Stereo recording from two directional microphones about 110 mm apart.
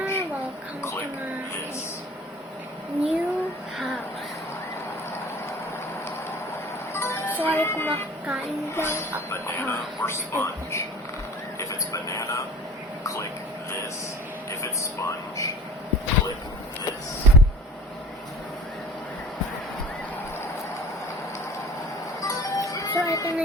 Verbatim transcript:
Welcome Click to my this. new house. Sorry, kumakain lang ako. Banana or sponge. If it's banana, click this. If it's sponge, click this. So, ito na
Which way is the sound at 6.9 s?
20° left (ahead or behind).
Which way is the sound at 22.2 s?
30° left (ahead or behind).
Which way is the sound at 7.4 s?
20° left (ahead or behind).